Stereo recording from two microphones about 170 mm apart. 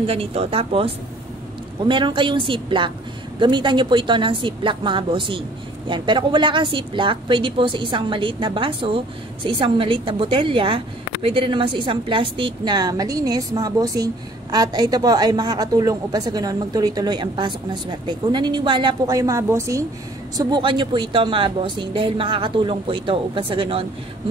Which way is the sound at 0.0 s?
35° right (ahead or behind).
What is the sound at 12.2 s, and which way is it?
A woman's voice, 30° right (ahead or behind).